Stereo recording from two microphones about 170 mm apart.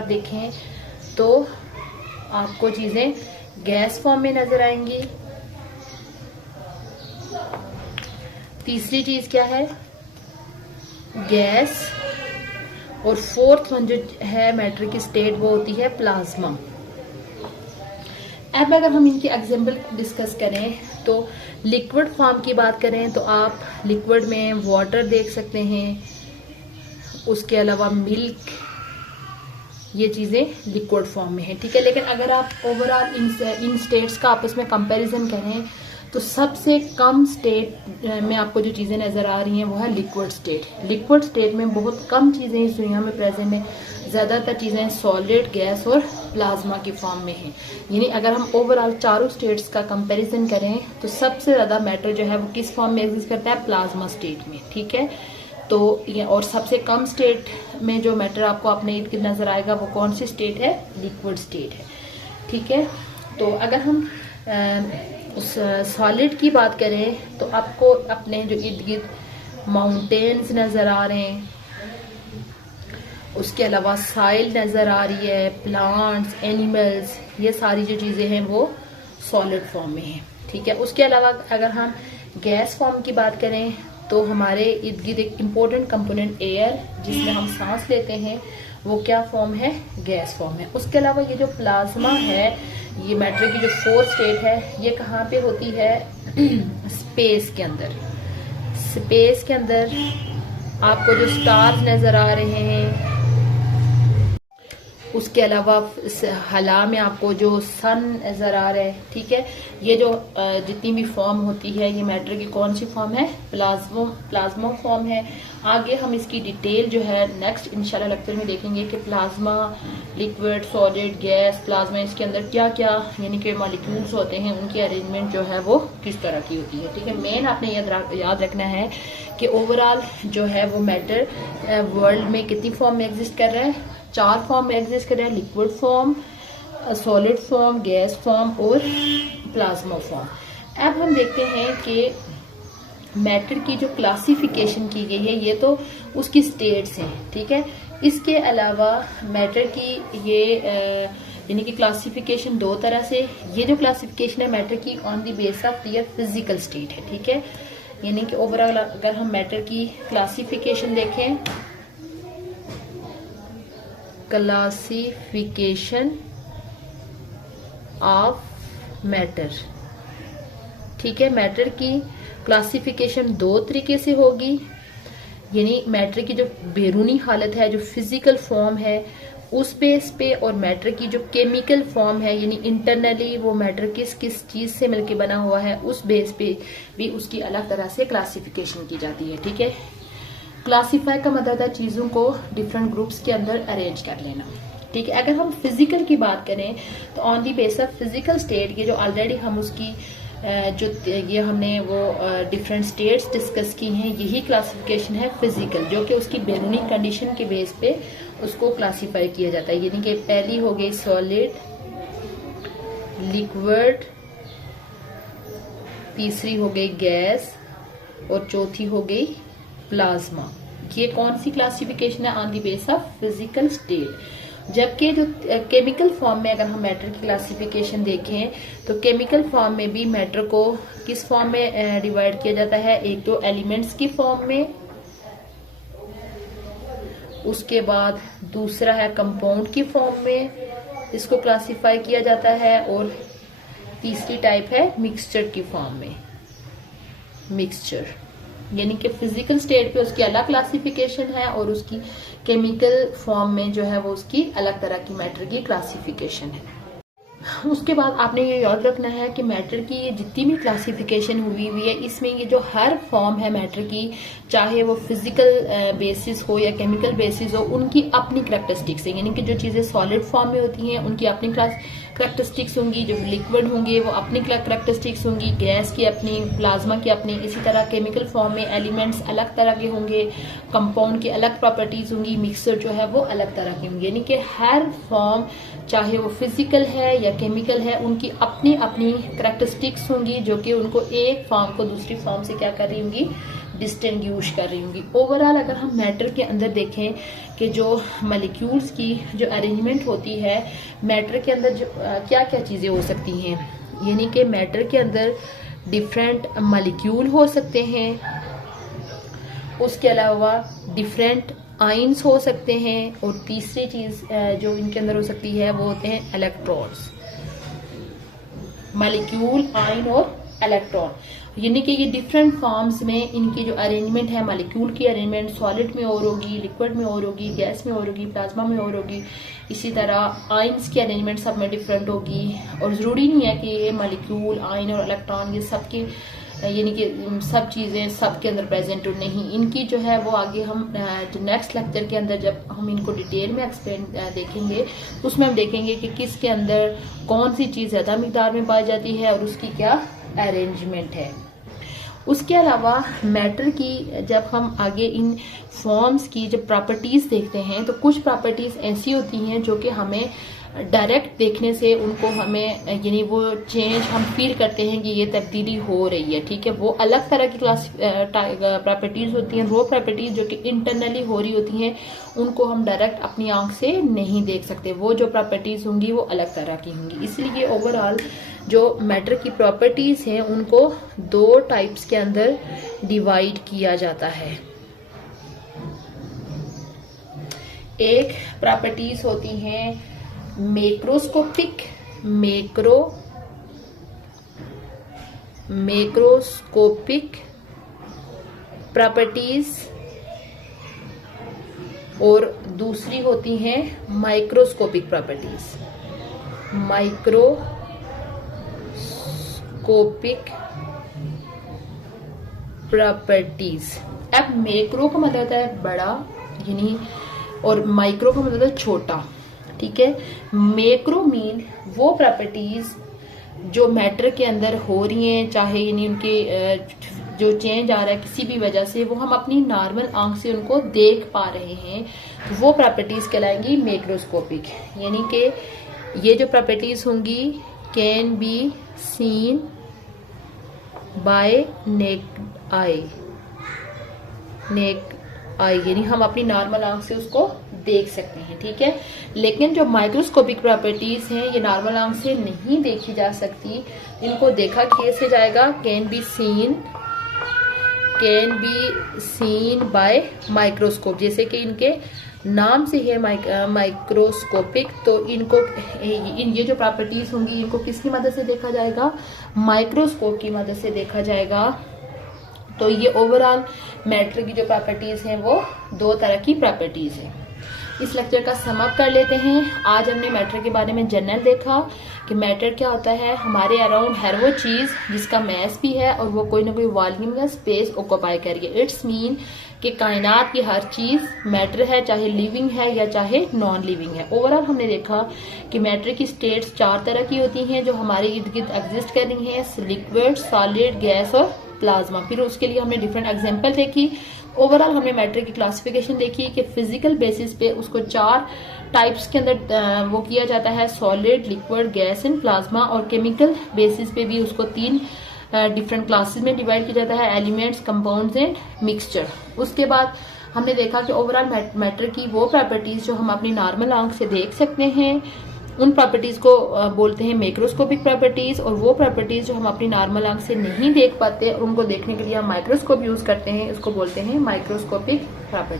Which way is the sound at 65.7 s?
65° left (ahead or behind).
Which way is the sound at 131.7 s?
65° left (ahead or behind).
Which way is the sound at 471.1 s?
40° left (ahead or behind).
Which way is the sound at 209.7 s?
55° left (ahead or behind).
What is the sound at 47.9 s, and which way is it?
A woman's voice, 25° left (ahead or behind).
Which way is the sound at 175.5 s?
65° left (ahead or behind).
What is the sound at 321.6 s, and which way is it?
A woman's voice, 35° left (ahead or behind).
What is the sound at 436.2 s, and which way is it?
A woman's voice, 65° left (ahead or behind).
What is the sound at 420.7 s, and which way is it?
A woman's voice, 35° left (ahead or behind).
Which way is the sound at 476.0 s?
45° left (ahead or behind).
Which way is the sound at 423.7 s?
45° left (ahead or behind).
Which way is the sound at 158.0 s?
50° left (ahead or behind).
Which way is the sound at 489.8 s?
30° left (ahead or behind).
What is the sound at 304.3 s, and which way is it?
A woman's voice, 60° left (ahead or behind).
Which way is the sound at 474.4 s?
50° left (ahead or behind).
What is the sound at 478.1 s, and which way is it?
Speech, 25° left (ahead or behind).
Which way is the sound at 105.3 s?
50° left (ahead or behind).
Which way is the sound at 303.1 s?
65° left (ahead or behind).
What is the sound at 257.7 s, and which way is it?
A woman's voice, 25° left (ahead or behind).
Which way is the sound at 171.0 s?
65° left (ahead or behind).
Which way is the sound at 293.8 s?
45° left (ahead or behind).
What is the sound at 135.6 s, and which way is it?
Music, 40° left (ahead or behind).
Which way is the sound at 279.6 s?
35° left (ahead or behind).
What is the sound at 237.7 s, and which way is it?
A woman's voice, 55° left (ahead or behind).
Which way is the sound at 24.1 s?
85° left.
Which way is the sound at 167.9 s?
70° left (ahead or behind).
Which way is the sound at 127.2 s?
30° left (ahead or behind).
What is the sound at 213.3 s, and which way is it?
A woman's voice, 55° left (ahead or behind).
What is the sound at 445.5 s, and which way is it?
A woman's voice, 60° left (ahead or behind).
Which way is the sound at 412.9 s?
75° left (ahead or behind).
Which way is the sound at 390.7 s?
50° left (ahead or behind).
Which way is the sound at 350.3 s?
50° left (ahead or behind).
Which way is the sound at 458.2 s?
65° left (ahead or behind).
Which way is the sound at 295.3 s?
25° left (ahead or behind).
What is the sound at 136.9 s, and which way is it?
Music, 40° left (ahead or behind).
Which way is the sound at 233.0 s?
45° left (ahead or behind).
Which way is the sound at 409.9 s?
90° left.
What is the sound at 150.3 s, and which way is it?
A woman's voice, 40° left (ahead or behind).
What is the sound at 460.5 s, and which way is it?
A woman's voice, 70° left (ahead or behind).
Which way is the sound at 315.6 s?
55° left (ahead or behind).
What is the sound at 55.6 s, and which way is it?
A woman's voice, 35° left (ahead or behind).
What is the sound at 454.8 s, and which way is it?
A child's voice, 60° left (ahead or behind).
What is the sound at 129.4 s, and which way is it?
A woman's voice, 40° left (ahead or behind).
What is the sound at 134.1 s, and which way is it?
Speech, 25° left (ahead or behind).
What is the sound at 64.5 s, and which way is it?
A woman's voice, 50° left (ahead or behind).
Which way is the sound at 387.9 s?
45° left (ahead or behind).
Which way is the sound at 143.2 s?
35° left (ahead or behind).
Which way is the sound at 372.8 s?
30° left (ahead or behind).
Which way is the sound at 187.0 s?
30° left (ahead or behind).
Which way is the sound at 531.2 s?
15° left (ahead or behind).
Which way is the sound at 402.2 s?
70° left (ahead or behind).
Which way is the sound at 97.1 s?
55° left (ahead or behind).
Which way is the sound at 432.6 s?
50° left (ahead or behind).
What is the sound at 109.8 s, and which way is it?
A woman's voice, 40° left (ahead or behind).